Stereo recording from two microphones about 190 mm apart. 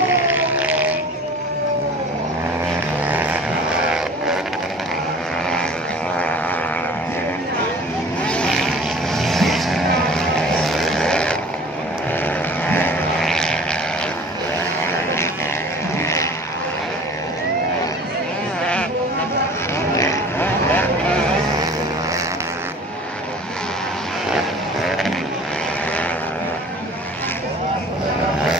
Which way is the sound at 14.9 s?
15° left (ahead or behind).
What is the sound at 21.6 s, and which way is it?
Vehicle, 20° right (ahead or behind).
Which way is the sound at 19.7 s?
15° left (ahead or behind).